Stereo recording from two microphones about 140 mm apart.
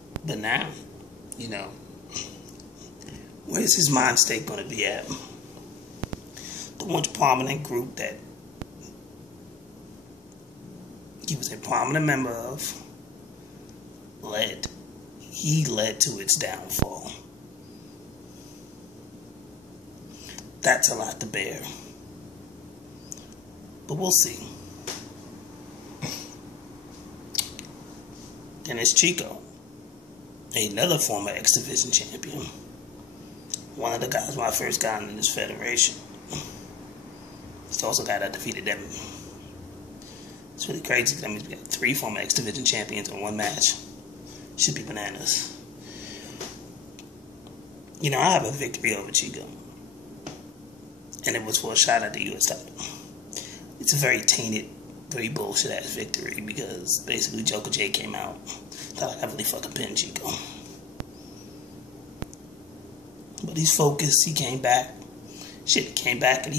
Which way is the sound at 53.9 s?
25° right (ahead or behind).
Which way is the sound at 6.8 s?
20° right (ahead or behind).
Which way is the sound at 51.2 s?
20° right (ahead or behind).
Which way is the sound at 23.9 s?
25° right (ahead or behind).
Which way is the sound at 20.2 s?
20° right (ahead or behind).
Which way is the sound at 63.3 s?
20° right (ahead or behind).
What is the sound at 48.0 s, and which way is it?
Speech, 15° right (ahead or behind).